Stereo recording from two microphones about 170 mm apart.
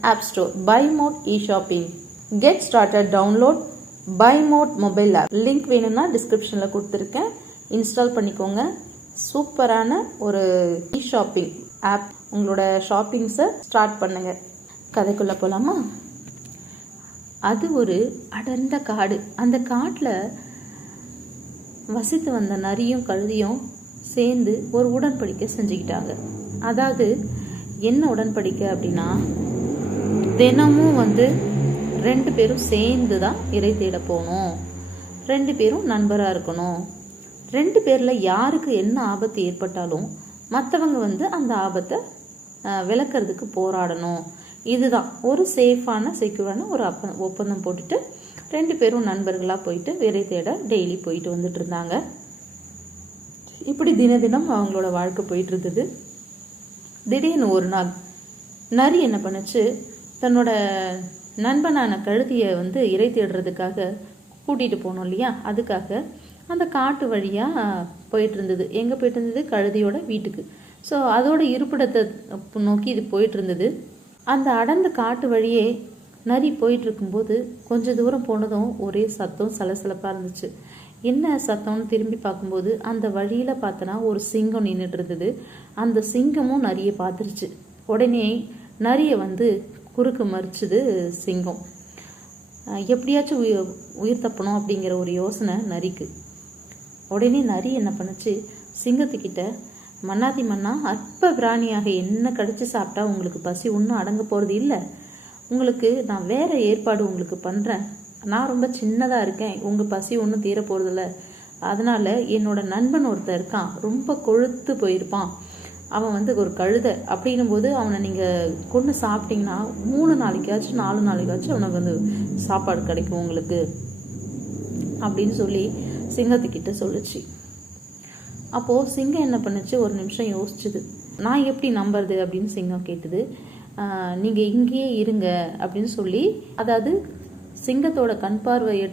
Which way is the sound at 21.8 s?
10° right (ahead or behind).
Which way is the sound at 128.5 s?
10° right (ahead or behind).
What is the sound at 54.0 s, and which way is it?
Speech, 15° right (ahead or behind).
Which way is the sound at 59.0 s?
10° right (ahead or behind).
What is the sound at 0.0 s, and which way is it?
Speech, 10° right (ahead or behind).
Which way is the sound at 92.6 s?
10° right (ahead or behind).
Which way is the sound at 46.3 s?
15° right (ahead or behind).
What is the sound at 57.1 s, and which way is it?
Speech, 10° right (ahead or behind).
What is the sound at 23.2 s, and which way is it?
A woman's voice, 10° right (ahead or behind).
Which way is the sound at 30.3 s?
Centre (ahead or behind).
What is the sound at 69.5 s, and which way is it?
A woman's voice, 10° right (ahead or behind).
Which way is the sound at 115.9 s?
10° right (ahead or behind).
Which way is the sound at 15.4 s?
20° right (ahead or behind).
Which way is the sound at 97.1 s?
15° right (ahead or behind).